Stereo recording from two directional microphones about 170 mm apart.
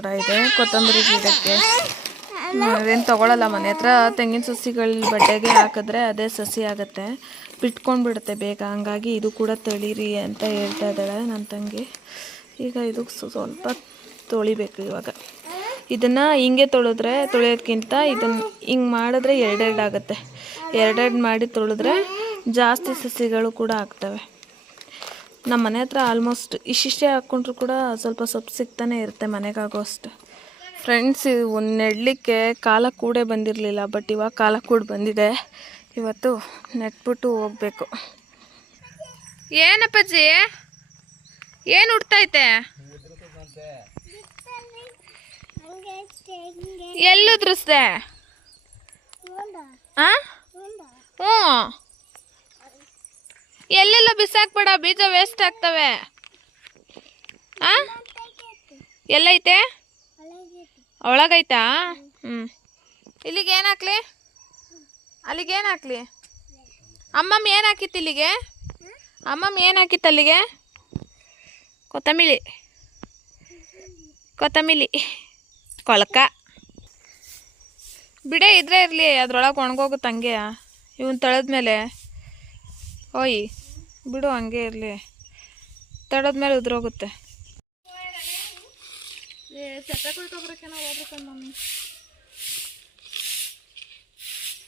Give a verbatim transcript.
ಇದೆ ಕೊತ್ತಂಬರಿ ಗಿಡಕ್ಕೆ ಏನು ತೊಗೊಳಲ್ಲ. ಮನೆ ಹತ್ರ ತೆಂಗಿನ ಸಸಿಗಳ ಬಡ್ಡೆಗೆ ಹಾಕಿದ್ರೆ ಅದೇ ಸಸಿ ಆಗುತ್ತೆ, ಬಿಟ್ಕೊಂಡು ಬಿಡುತ್ತೆ ಬೇಗ. ಹಂಗಾಗಿ ಇದು ಕೂಡ ತೊಳಿರಿ ಅಂತ ಹೇಳ್ತಾ ಇದ್ದಾಳೆ ನನ್ನ ತಂಗಿ. ಈಗ ಇದು ಸ್ವಲ್ಪ ತೊಳಿಬೇಕು ಇವಾಗ. ಇದನ್ನು ಹಿಂಗೆ ತೊಳೆದ್ರೆ ತೊಳೆಯೋದಕ್ಕಿಂತ ಇದನ್ನು ಹಿಂಗೆ ಮಾಡಿದ್ರೆ ಎರಡೆರಡು ಆಗುತ್ತೆ. ಎರಡೆರಡು ಮಾಡಿ ತೊಳೆದ್ರೆ ಜಾಸ್ತಿ ಸಸಿಗಳು ಕೂಡ ಆಗ್ತವೆ. ನಮ್ಮ ಮನೆ ಹತ್ರ ಆಲ್ಮೋಸ್ಟ್ ಇಷ್ಟಿಷ್ಟೇ ಹಾಕ್ಕೊಂಡ್ರು ಕೂಡ ಸ್ವಲ್ಪ ಸೊಪ್ಪು ಸಿಗ್ತಾನೆ ಇರುತ್ತೆ ಮನೆಗಾಗೋಷ್ಟು. ಫ್ರೆಂಡ್ಸ್, ಒಂದು ನೆಡಲಿಕ್ಕೆ ಕಾಲ ಕೂಡೇ ಬಂದಿರಲಿಲ್ಲ, ಬಟ್ ಇವಾಗ ಕಾಲ ಕೂಡ ಬಂದಿದೆ. ಇವತ್ತು ನೆಟ್ಬಿಟ್ಟು ಹೋಗಬೇಕು. ಏನಪ್ಪಜ್ಜಿ ಏನು ಹುಡ್ತೈತೆ? ಎಲ್ಲುದ್ರಸ್ದೆ? ಹಾಂ ಹ್ಞೂ, ಎಲ್ಲೆಲ್ಲ ಬಿಸಾಕ್ಬೇಡ, ಬೀಜ ವೇಸ್ಟ್ ಆಗ್ತವೆ. ಹಾಂ, ಎಲ್ಲೈತೆ? ಒಳಗೈತಾ? ಹ್ಞೂ. ಇಲ್ಲಿಗೆ ಏನು ಹಾಕ್ಲಿ? ಅಲ್ಲಿಗೆ ಏನು ಹಾಕ್ಲಿ? ಅಮ್ಮಮ್ಮ ಏನು ಹಾಕಿತ್ತು ಇಲ್ಲಿಗೆ? ಅಮ್ಮಮ್ಮ ಏನು ಹಾಕಿತ್ತು ಅಲ್ಲಿಗೆ? ಕೊತ್ತಂಬರಿ ಕೊತ್ತಂಬರಿ ಕೊಳಕ ಬಿಡೆ ಇದ್ರೆ ಇರಲಿ, ಅದ್ರೊಳಗೆ ಒಣಗೋಗುತ್ತೆ ಹಂಗೆ. ಇವನ್ ತಳದ್ಮೇಲೆ ಓಯ್ ಬಿಡು, ಹಂಗೆ ಇರಲಿ, ತಳದ್ಮೇಲೆ ಉದ್ರೋಗುತ್ತೆ. ಚಪ್ಪೆ ಕುಯ್ಕೊಬ್ರಕ್ಕೆ ನಾವು ಹೋಗ್ಬೇಕಂತ ಮಮ್ಮಿ.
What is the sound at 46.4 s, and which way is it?
Speech, centre (ahead or behind).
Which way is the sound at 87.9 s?
50° left (ahead or behind).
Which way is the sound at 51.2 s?
10° left (ahead or behind).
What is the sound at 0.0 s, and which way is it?
Speech, centre (ahead or behind).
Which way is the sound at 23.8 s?
Centre (ahead or behind).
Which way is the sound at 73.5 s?
15° left (ahead or behind).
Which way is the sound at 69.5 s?
30° left (ahead or behind).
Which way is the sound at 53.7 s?
Centre (ahead or behind).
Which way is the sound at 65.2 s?
Centre (ahead or behind).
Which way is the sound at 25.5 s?
Centre (ahead or behind).